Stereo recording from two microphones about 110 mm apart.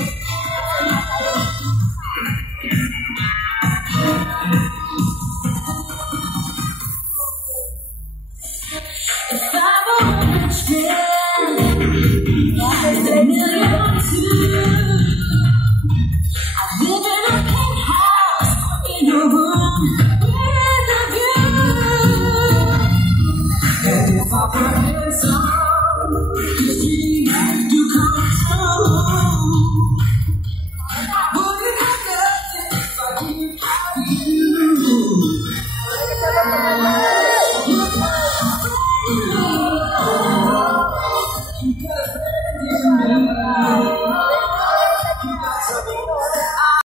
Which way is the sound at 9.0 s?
60° right (ahead or behind).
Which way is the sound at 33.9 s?
40° right (ahead or behind).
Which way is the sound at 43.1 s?
50° right (ahead or behind).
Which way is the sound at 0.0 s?
60° right (ahead or behind).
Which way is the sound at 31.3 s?
50° right (ahead or behind).